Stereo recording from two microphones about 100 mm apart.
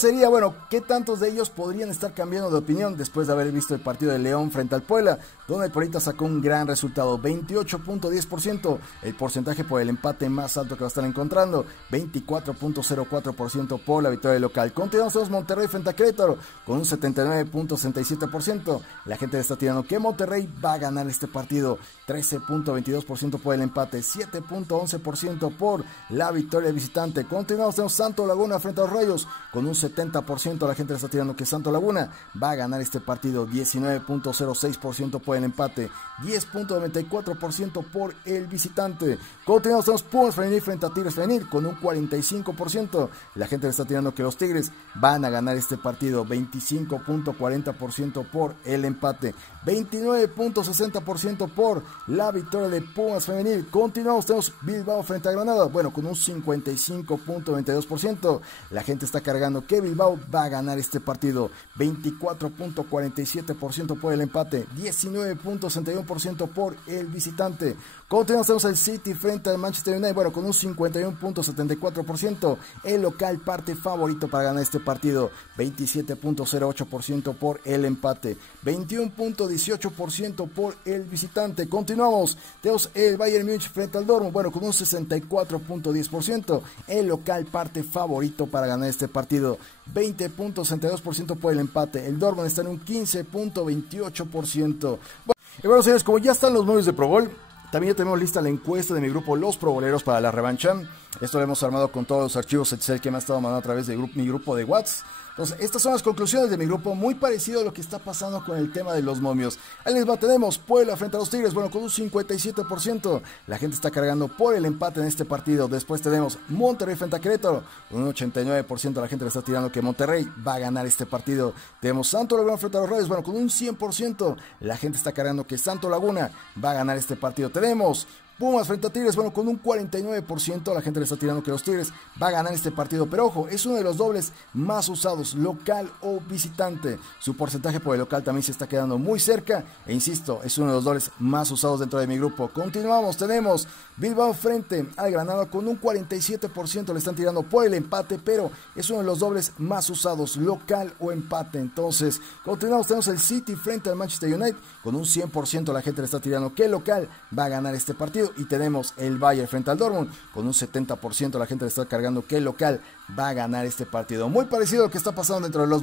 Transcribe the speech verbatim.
sería, bueno, ¿qué tantos de ellos podrían estar cambiando de opinión después de haber visto el partido de León frente al Puebla, donde el Pueblita sacó un gran resultado, veintiocho punto diez por ciento, el porcentaje por el empate más alto que va a estar encontrando, veinticuatro punto cero cuatro por ciento por la victoria local. Continuamos con Monterrey frente a Querétaro, con un setenta y nueve punto sesenta y siete por ciento, la gente le está tirando que Monterrey va a ganar este partido, trece punto veintidós por ciento por el empate, siete punto once por ciento por la victoria visitante. Continuamos con Santos Laguna frente a los Rayos, con un setenta por ciento la gente le está tirando que Santos Laguna va a ganar este partido, diecinueve punto cero seis por ciento por el empate, diez punto noventa y cuatro por ciento por el visitante. Continuamos con los Pumas femenil frente a Tigres femenil, con un cuarenta y cinco por ciento la gente le está tirando que los Tigres van a ganar este partido, veinticinco punto cuarenta por ciento por el empate, veintinueve punto sesenta por ciento por la victoria de Pumas femenil. Continuamos, tenemos Bilbao frente a Granada, bueno, con un cincuenta y cinco punto noventa y dos por ciento la gente está cargando que Bilbao va a ganar este partido, veinticuatro punto cuarenta y siete por ciento por el empate, diecinueve punto sesenta y uno por ciento por el visitante. Continuamos, tenemos el City frente al Manchester United, bueno, con un cincuenta y uno punto setenta y cuatro por ciento, el local parte favorito para ganar este partido, veintisiete punto cero ocho por ciento por el empate, veintiuno punto dieciocho por ciento por el visitante. Continuamos, tenemos el Bayern Múnich frente al Dortmund, bueno, con un sesenta y cuatro punto diez por ciento, el local parte favorito para ganar este partido, veinte punto sesenta y dos por ciento por el empate, el Dortmund está en un quince punto veintiocho por ciento. Bueno, y bueno, señores, como ya están los momios de Pro Bowl, también ya tenemos lista la encuesta de mi grupo Los Pro Boleros para la revancha. Esto lo hemos armado con todos los archivos Excel que me ha estado mandando a través de grupo, mi grupo de WhatsApp. Entonces, estas son las conclusiones de mi grupo, muy parecido a lo que está pasando con el tema de los momios. Ahí les va, tenemos Puebla frente a los Tigres, bueno, con un cincuenta y siete por ciento, la gente está cargando por el empate en este partido. Después tenemos Monterrey frente a Querétaro, con un ochenta y nueve por ciento la gente le está tirando que Monterrey va a ganar este partido. Tenemos Santos Laguna frente a los Rayos, bueno, con un cien por ciento, la gente está cargando que Santos Laguna va a ganar este partido. Tenemos Pumas frente a Tigres, bueno, con un cuarenta y nueve por ciento la gente le está tirando que los Tigres va a ganar este partido, pero ojo, es uno de los dobles más usados, local o visitante. Su porcentaje por el local también se está quedando muy cerca, e insisto, es uno de los dobles más usados dentro de mi grupo. Continuamos, tenemos Bilbao frente al Granada, con un cuarenta y siete por ciento le están tirando por el empate, pero es uno de los dobles más usados, local o empate. Entonces, continuamos, tenemos el City frente al Manchester United, con un cien por ciento la gente le está tirando que el local va a ganar este partido. Y tenemos el Bayern frente al Dortmund, con un setenta por ciento la gente le está cargando que el local va a ganar este partido. Muy parecido a lo que está pasando dentro de los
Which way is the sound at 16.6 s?
20° left (ahead or behind).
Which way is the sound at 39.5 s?
20° left (ahead or behind).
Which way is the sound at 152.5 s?
20° left (ahead or behind).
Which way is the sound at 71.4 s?
25° left (ahead or behind).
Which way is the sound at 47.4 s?
30° left (ahead or behind).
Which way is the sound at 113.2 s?
20° left (ahead or behind).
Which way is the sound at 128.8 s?
15° left (ahead or behind).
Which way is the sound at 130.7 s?
15° left (ahead or behind).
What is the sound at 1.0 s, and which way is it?
A man's voice, 20° left (ahead or behind).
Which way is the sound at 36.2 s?
20° left (ahead or behind).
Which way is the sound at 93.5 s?
10° left (ahead or behind).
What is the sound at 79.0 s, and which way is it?
Speech, centre (ahead or behind).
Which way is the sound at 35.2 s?
35° left (ahead or behind).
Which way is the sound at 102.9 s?
15° left (ahead or behind).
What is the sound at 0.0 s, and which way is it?
Speech, 25° left (ahead or behind).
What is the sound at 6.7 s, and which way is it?
Speech, 20° left (ahead or behind).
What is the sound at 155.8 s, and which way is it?
Speech, 15° left (ahead or behind).